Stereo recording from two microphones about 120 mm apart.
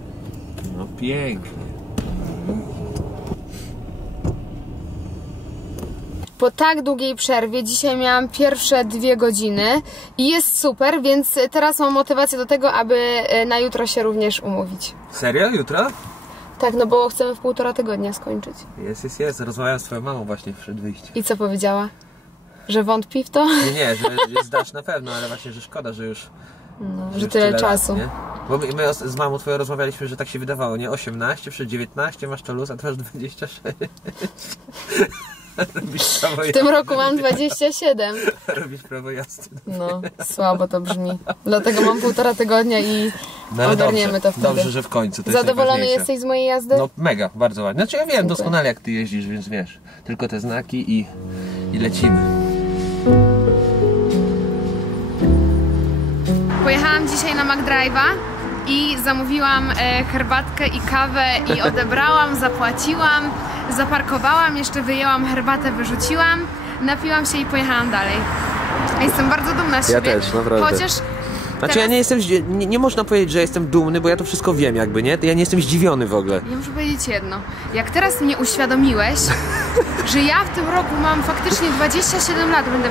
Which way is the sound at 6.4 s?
Centre (ahead or behind).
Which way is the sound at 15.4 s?
25° right (ahead or behind).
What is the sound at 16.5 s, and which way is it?
A woman's voice, centre (ahead or behind).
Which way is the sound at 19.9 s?
Centre (ahead or behind).